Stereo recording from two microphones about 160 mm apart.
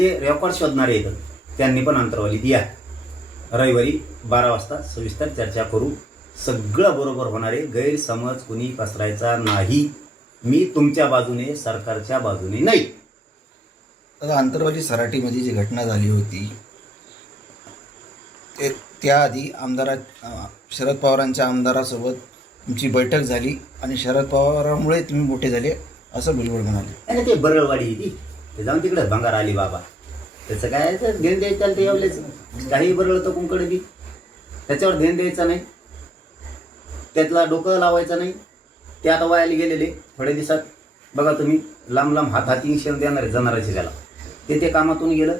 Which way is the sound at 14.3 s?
80° left.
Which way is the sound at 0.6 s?
30° left (ahead or behind).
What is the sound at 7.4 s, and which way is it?
Speech, 30° left (ahead or behind).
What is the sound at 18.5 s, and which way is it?
A man's voice, 90° left.